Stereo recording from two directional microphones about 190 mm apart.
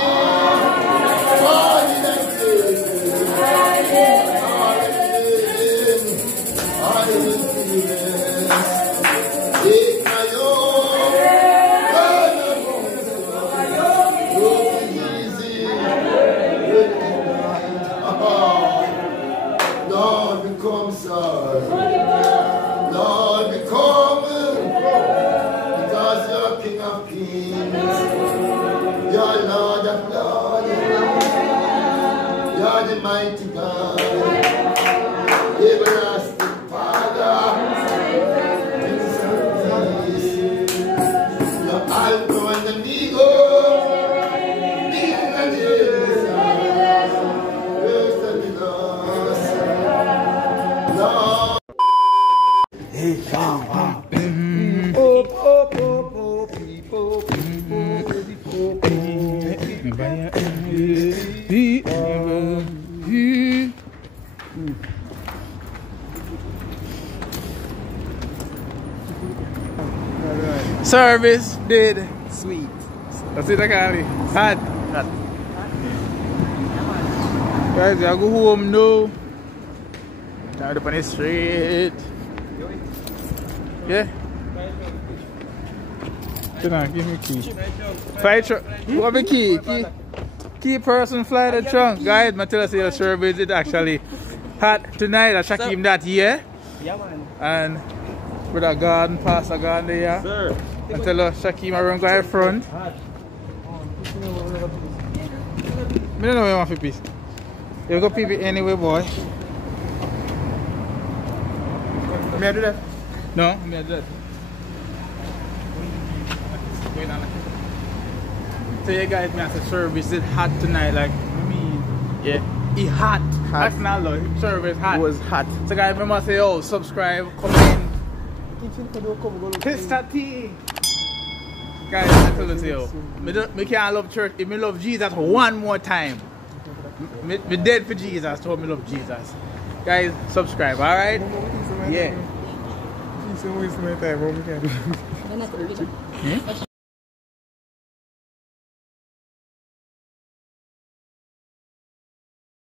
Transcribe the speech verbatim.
Mighty God, everlasting Father, Prince of Peace, your Alpha and Omega, beginning and the end, first and the last. Lord, hey, come on, oh, oh, oh, oh, people, people, people. Service did sweet. That's it, I got it. Hot. Hot. Guys, I go home now. Down up on the street. Yeah? Come on, give me a key. Fly truck. What the key? Key? Key person fly the trunk. Guys, I tell us your service is actually hot tonight. I check him that here. Yeah, man. And with a garden, past a garden there. Sir. Until Shakim around go in front. I don't know where you want to piece. You go peep it anyway, boy. May I do that? No, may I do that? So yeah guys, me as a service is hot tonight, like I mean, yeah. It hot. hot. That's not low. Service hot. It was hot. So guys, remember say, oh, subscribe, comment. Sister T. Guys, I tell you, yo, me, me can't love church if me love Jesus one more time. Me, me dead for Jesus, so me love Jesus. Guys, subscribe, alright? Yeah. Hmm?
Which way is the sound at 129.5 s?
5° right (ahead or behind).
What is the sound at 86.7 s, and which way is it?
Speech, 25° left (ahead or behind).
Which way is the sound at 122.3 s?
Centre (ahead or behind).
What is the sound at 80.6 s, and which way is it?
Speech, 15° left (ahead or behind).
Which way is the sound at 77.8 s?
15° left (ahead or behind).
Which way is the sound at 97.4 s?
10° right (ahead or behind).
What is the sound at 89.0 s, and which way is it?
Speech, 20° right (ahead or behind).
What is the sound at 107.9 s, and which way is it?
Speech, 10° right (ahead or behind).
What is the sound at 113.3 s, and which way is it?
Speech, 55° left (ahead or behind).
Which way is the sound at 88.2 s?
Centre (ahead or behind).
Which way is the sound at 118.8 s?
5° right (ahead or behind).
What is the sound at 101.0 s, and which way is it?
Speech, centre (ahead or behind).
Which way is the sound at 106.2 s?
Centre (ahead or behind).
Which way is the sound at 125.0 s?
10° left (ahead or behind).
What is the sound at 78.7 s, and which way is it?
Speech, 30° left (ahead or behind).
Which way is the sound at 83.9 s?
10° left (ahead or behind).